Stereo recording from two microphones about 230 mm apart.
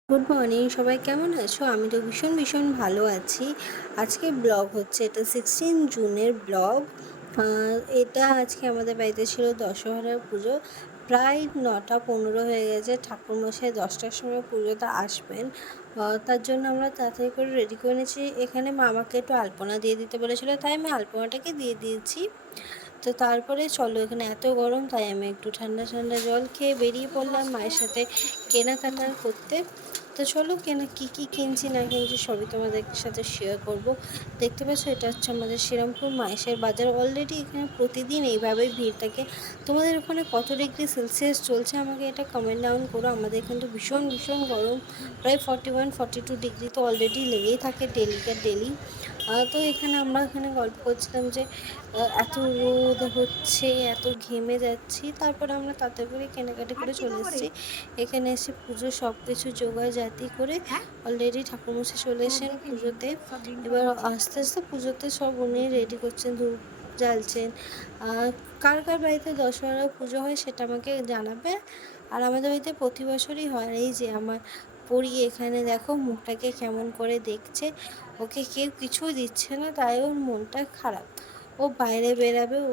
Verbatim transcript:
Good morning, সবাই কেমন আছো? আমি তো ভীষণ ভীষণ ভালো আছি। আজকে ব্লগ হচ্ছে, এটা সিক্সটিন জুনের ব্লগ। এটা আজকে আমাদের বাড়িতে ছিল দশহরার পুজো। প্রায় নটা পনেরো হয়ে গেছে। ঠাকুরমশাই দশটার সময় পুজোতে আসবেন, তার জন্য আমরা তাড়াতাড়ি করে রেডি করে নিয়েছি। এখানে মামাকে একটু আলপনা দিয়ে দিতে বলেছিলো, তাই আমি আলপনাটাকে দিয়ে দিয়েছি। তো তারপরে চলো, এখানে এত গরম, তাই আমি একটু ঠান্ডা ঠান্ডা জল খেয়ে বেরিয়ে পড়লাম মায়ের সাথে কেনাকাটার করতে। তো চলো, কেনা কী কী কিনছি না কিনছি সবই তোমাদের সাথে শেয়ার করব। দেখতে পাচ্ছ, এটা হচ্ছে আমাদের শ্রীরামপুর মায়েশের বাজার। অলরেডি এখানে প্রতিদিন এইভাবেই ভিড় থাকে। তোমাদের ওখানে কত ডিগ্রি সেলসিয়াস চলছে আমাকে এটা কমেন্ট ডাউন করো। আমাদের এখানে তো ভীষণ ভীষণ গরম, প্রায় forty one forty two degree তো অলরেডি লেগেই থাকে ডেলিকার ডেলি। তো এখানে আমরা এখানে গল্প করছিলাম যে এত রোদ হচ্ছে, এত ঘেমে যাচ্ছি। তারপরে আমরা তাতে করে কেনাকাটি করে চলে এসেছি। এখানে এসে পুজো সব কিছু জোগাড় জাতি করে অলরেডি ঠাকুরমশাই চলে এসেছেন পুজোতে। এবার আস্তে আস্তে পুজোতে সব উনি রেডি করছেন, ধূপ জ্বালছেন। কার কার বাড়িতে দশহরা পুজো হয় সেটা আমাকে জানাবে। আর আমাদের বাড়িতে প্রতি বছরই হয়। এই যে আমার পরি এখানে দেখো মুখটাকে কেমন করে দেখছে, ওকে কেউ কিছু দিচ্ছে না, তাই ওর মনটা খারাপ। ও বাইরে বেরাবে।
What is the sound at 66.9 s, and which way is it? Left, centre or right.
A woman's voice, right.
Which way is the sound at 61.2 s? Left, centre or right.
Right.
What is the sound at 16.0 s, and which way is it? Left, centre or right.
Speech, right.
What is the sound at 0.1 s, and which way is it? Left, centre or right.
Speech, right.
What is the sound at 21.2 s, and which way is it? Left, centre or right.
Speech, right.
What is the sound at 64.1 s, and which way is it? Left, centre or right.
A woman's voice, right.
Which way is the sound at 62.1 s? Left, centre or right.
Right.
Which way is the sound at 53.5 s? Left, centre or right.
Right.